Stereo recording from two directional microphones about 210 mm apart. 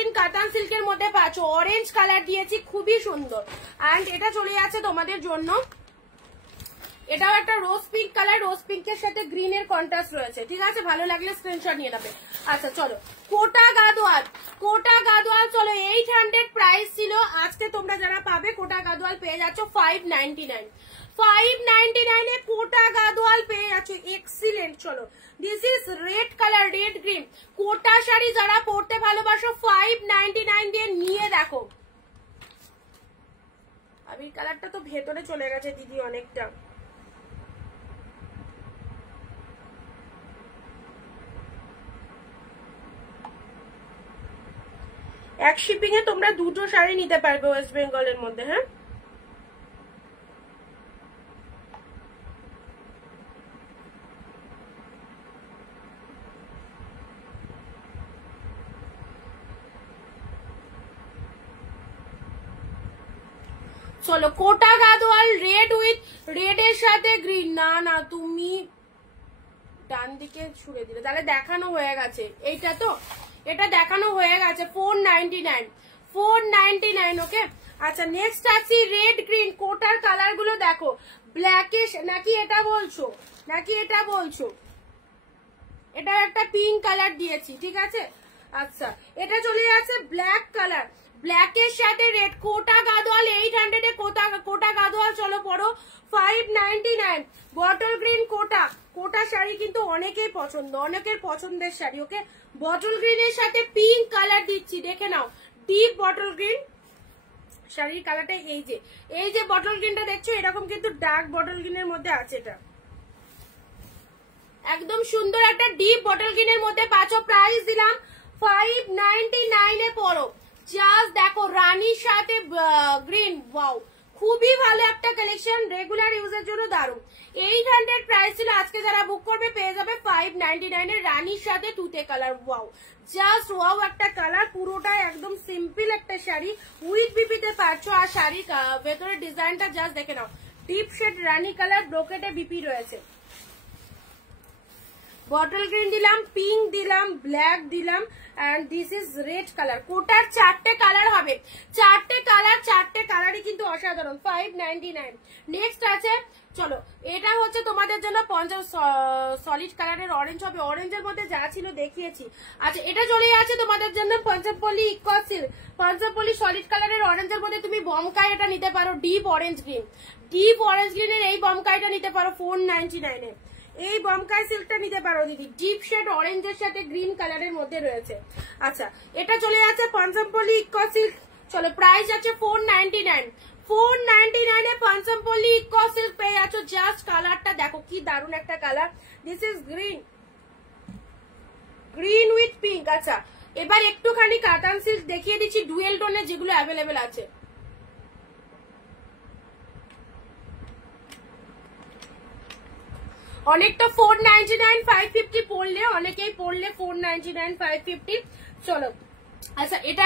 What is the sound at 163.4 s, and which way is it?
A woman's voice, 15° left (ahead or behind).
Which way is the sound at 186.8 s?
20° left (ahead or behind).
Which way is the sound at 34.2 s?
15° left (ahead or behind).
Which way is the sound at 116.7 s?
15° left (ahead or behind).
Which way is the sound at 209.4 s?
15° left (ahead or behind).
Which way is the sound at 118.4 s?
10° left (ahead or behind).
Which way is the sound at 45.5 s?
5° left (ahead or behind).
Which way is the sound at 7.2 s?
20° left (ahead or behind).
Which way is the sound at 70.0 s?
10° left (ahead or behind).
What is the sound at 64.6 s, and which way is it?
A woman's voice, 20° left (ahead or behind).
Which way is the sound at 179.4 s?
15° left (ahead or behind).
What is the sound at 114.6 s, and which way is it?
A woman's voice, 20° left (ahead or behind).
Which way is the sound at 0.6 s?
15° left (ahead or behind).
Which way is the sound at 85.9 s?
15° left (ahead or behind).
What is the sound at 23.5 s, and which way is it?
A woman's voice, 15° left (ahead or behind).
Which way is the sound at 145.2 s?
15° left (ahead or behind).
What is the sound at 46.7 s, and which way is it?
A woman's voice, 10° left (ahead or behind).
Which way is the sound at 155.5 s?
20° left (ahead or behind).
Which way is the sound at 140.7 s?
10° left (ahead or behind).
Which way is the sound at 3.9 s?
15° left (ahead or behind).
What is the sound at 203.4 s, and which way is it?
A woman's voice, 15° left (ahead or behind).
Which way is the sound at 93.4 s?
20° left (ahead or behind).